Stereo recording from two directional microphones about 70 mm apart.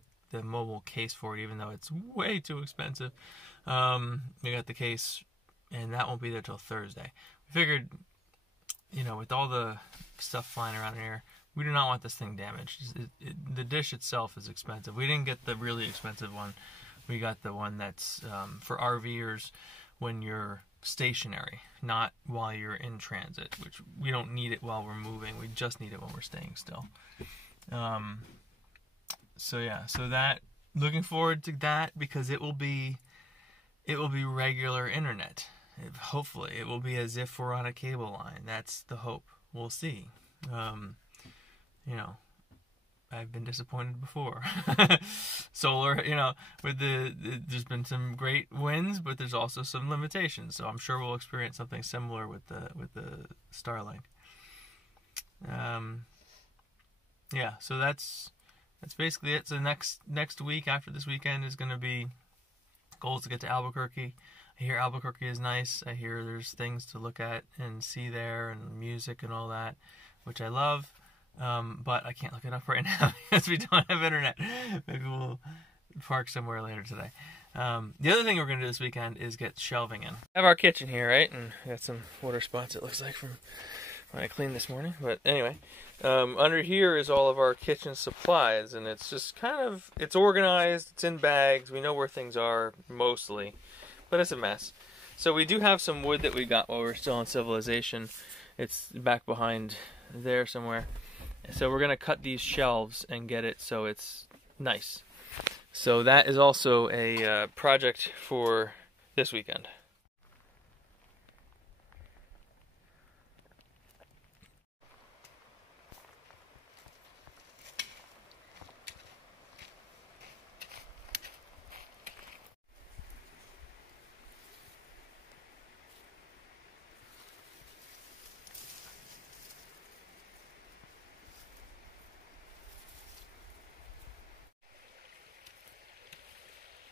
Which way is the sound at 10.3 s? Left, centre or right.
Centre.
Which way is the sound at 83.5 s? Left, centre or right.
Right.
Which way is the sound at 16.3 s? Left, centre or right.
Centre.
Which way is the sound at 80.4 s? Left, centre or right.
Right.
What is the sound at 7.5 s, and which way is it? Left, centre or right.
Speech, centre.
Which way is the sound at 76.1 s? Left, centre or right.
Centre.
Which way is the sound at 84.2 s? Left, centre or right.
Right.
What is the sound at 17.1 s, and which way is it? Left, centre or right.
Speech, centre.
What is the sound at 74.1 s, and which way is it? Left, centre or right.
Speech, centre.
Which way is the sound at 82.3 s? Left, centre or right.
Right.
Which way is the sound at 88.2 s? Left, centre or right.
Right.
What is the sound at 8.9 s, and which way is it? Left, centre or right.
Speech, centre.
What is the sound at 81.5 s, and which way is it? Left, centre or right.
Speech, right.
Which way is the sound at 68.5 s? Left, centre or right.
Centre.